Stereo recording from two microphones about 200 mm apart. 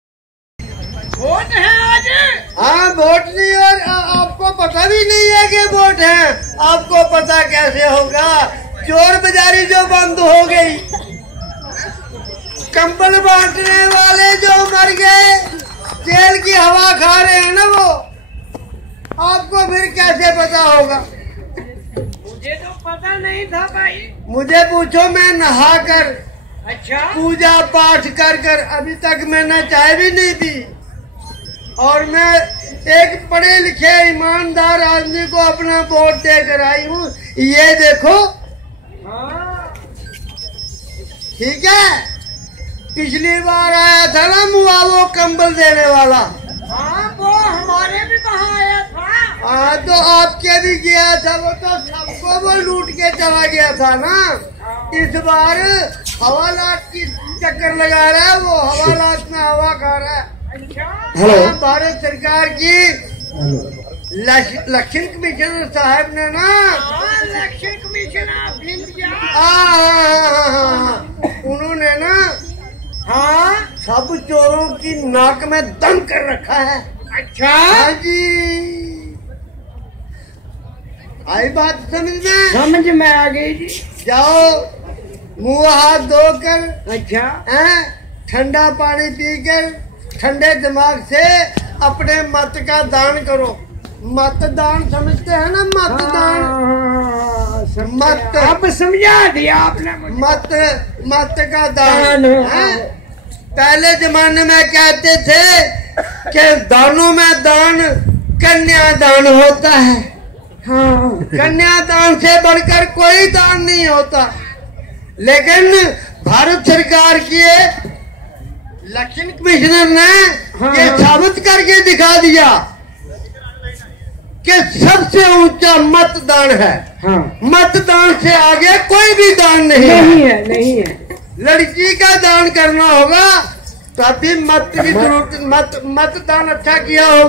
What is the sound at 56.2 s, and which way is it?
Speech, 45° left (ahead or behind).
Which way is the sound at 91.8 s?
40° left (ahead or behind).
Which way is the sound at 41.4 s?
40° left (ahead or behind).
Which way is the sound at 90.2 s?
45° left (ahead or behind).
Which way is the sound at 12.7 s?
40° left (ahead or behind).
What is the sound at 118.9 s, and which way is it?
A man's voice, 45° left (ahead or behind).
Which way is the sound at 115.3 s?
50° left (ahead or behind).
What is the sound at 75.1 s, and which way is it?
A woman's voice, 45° left (ahead or behind).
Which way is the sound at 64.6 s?
45° left (ahead or behind).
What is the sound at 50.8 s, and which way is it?
Speech, 45° left (ahead or behind).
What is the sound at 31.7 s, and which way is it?
A man's voice, 40° left (ahead or behind).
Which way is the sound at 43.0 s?
45° left (ahead or behind).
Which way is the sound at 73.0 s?
45° left (ahead or behind).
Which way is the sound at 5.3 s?
40° left (ahead or behind).